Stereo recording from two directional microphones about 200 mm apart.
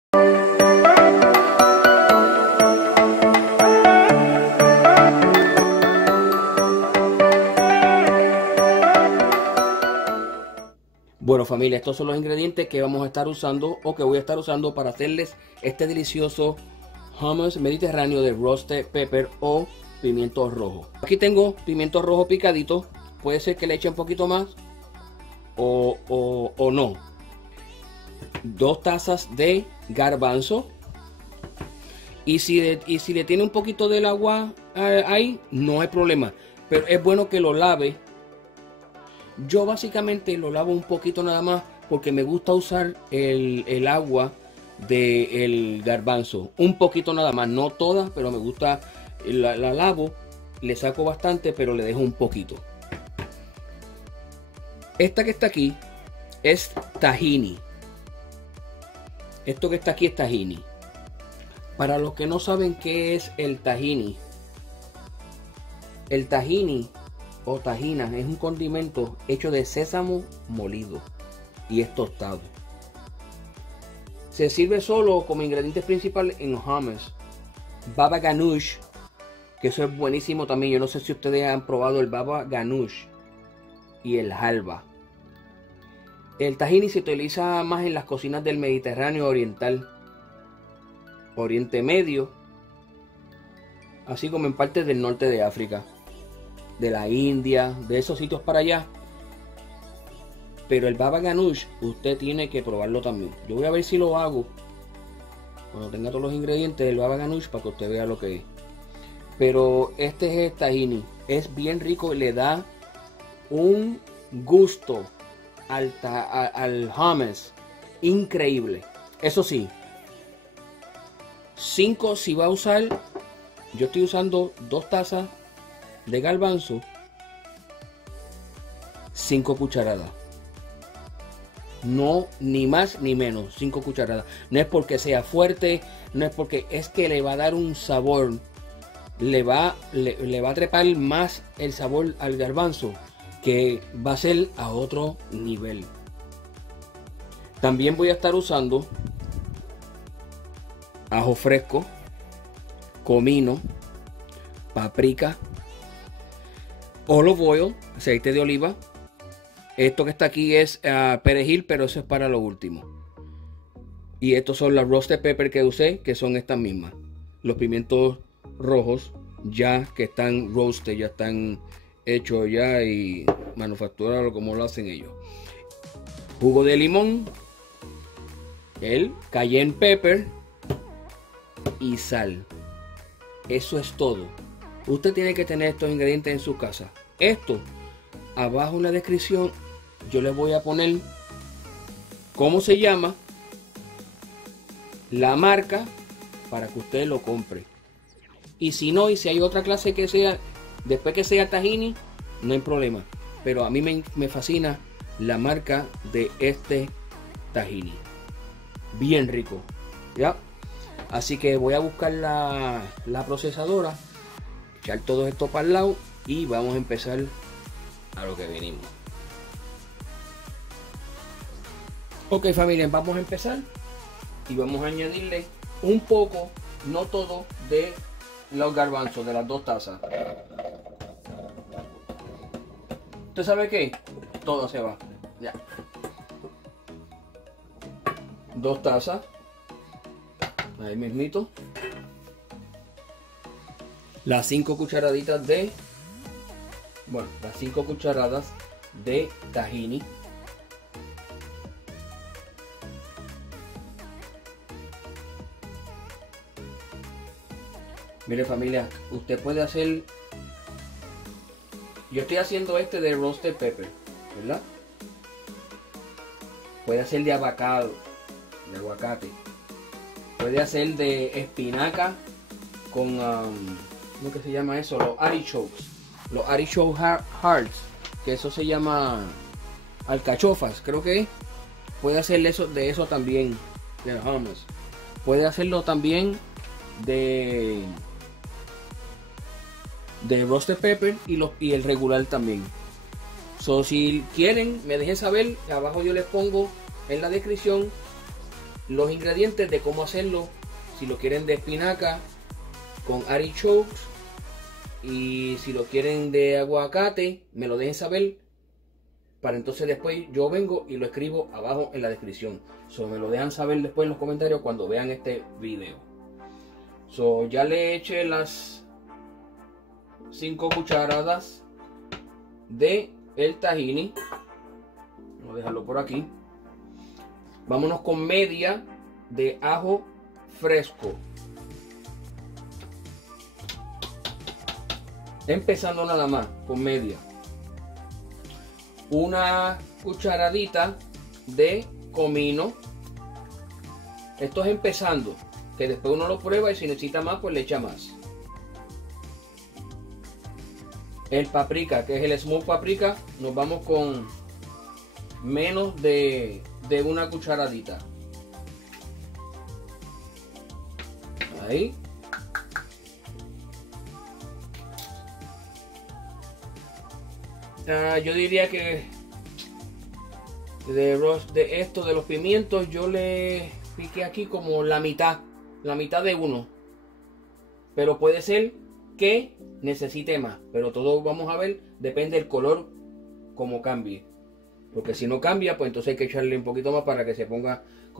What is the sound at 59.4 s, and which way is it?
Speech, 30° left (ahead or behind).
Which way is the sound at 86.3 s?
10° left (ahead or behind).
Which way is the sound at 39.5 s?
30° left (ahead or behind).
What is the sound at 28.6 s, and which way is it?
Speech, 30° left (ahead or behind).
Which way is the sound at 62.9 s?
35° left (ahead or behind).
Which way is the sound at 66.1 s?
15° left (ahead or behind).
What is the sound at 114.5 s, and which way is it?
Speech, 10° left (ahead or behind).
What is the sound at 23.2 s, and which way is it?
Speech, 25° left (ahead or behind).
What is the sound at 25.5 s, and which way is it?
Speech, 20° left (ahead or behind).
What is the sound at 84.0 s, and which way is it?
Speech, 10° left (ahead or behind).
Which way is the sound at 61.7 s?
20° left (ahead or behind).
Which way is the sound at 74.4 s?
10° left (ahead or behind).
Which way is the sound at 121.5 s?
30° left (ahead or behind).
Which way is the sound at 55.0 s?
50° left (ahead or behind).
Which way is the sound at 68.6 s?
10° left (ahead or behind).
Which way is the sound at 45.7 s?
30° left (ahead or behind).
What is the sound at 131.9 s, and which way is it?
Speech, 15° left (ahead or behind).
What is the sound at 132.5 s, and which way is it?
Speech, 30° left (ahead or behind).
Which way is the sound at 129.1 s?
30° left (ahead or behind).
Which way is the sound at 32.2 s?
40° left (ahead or behind).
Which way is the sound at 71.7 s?
20° left (ahead or behind).